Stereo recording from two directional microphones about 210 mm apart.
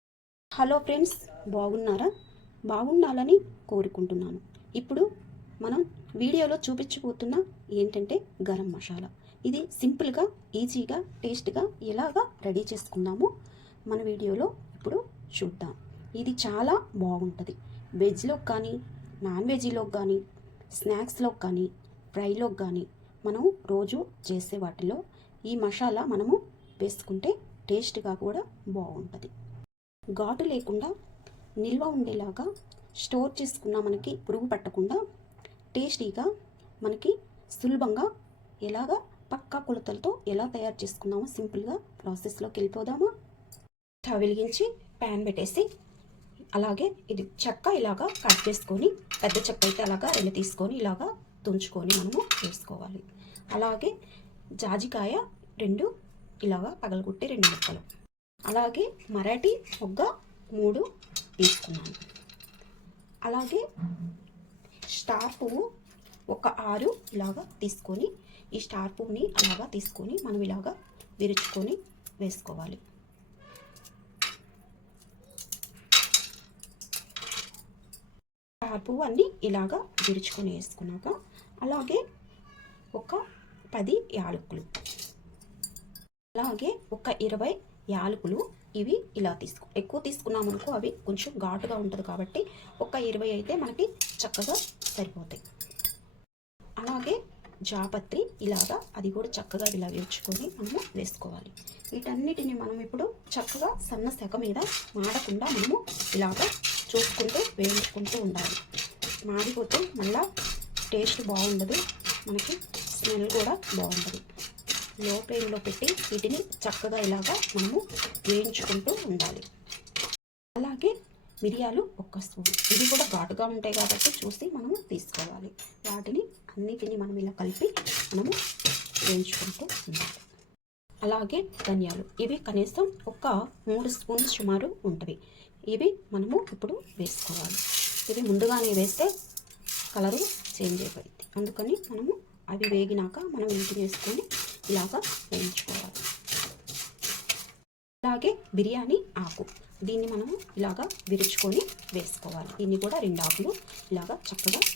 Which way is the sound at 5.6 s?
20° left (ahead or behind).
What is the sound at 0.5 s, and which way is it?
A woman's voice, 20° left (ahead or behind).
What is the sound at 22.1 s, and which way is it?
Speech, 20° left (ahead or behind).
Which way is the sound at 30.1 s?
25° left (ahead or behind).